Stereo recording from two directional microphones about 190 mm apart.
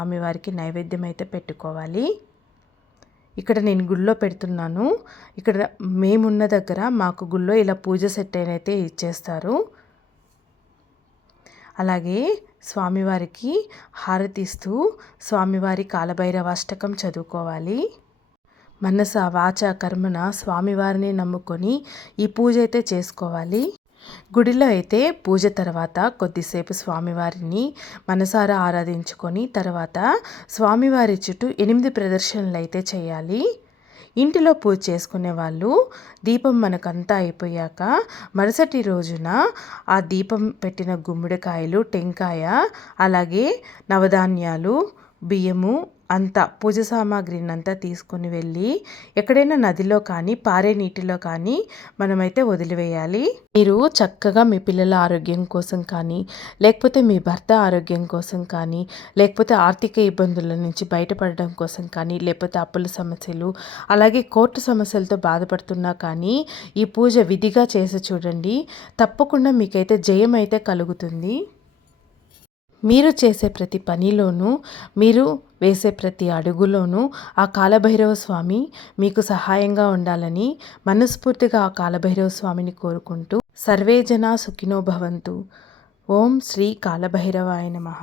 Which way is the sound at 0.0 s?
10° left (ahead or behind).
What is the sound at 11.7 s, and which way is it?
A woman's voice, 15° left (ahead or behind).